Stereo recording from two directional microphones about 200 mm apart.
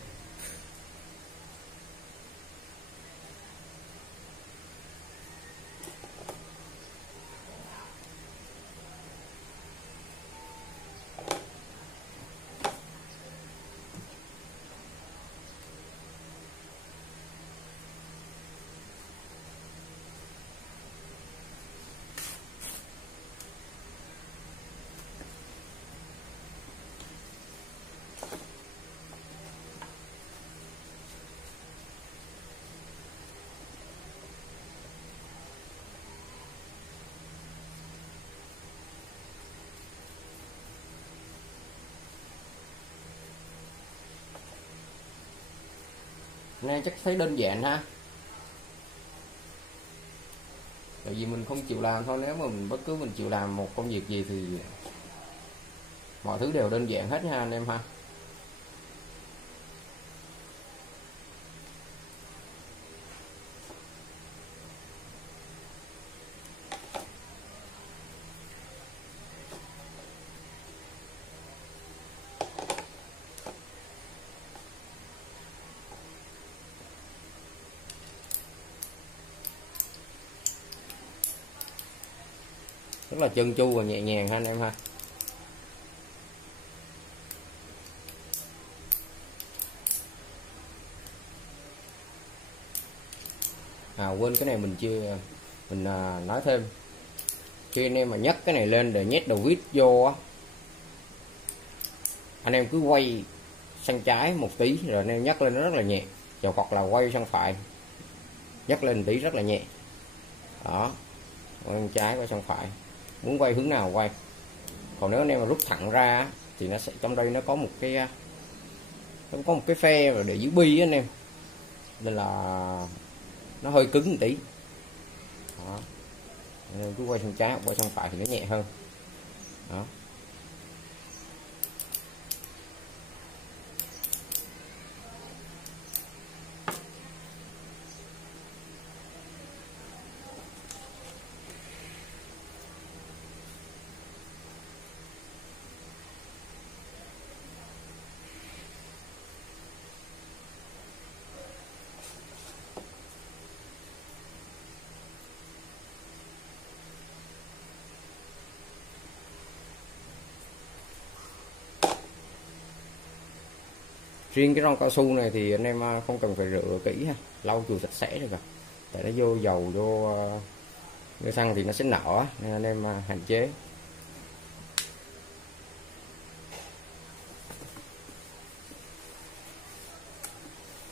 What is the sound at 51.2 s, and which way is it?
Speech, 25° left (ahead or behind).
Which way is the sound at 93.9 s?
25° left (ahead or behind).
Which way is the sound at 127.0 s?
30° left (ahead or behind).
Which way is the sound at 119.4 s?
35° left (ahead or behind).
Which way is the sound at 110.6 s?
35° left (ahead or behind).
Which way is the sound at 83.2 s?
35° left (ahead or behind).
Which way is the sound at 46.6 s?
25° left (ahead or behind).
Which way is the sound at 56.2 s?
25° left (ahead or behind).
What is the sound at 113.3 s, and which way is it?
Speech, 30° left (ahead or behind).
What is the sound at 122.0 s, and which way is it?
Speech, 30° left (ahead or behind).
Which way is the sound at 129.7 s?
30° left (ahead or behind).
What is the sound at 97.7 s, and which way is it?
Speech, 30° left (ahead or behind).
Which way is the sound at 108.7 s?
35° left (ahead or behind).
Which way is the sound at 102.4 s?
30° left (ahead or behind).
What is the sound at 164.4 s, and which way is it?
Speech, 35° left (ahead or behind).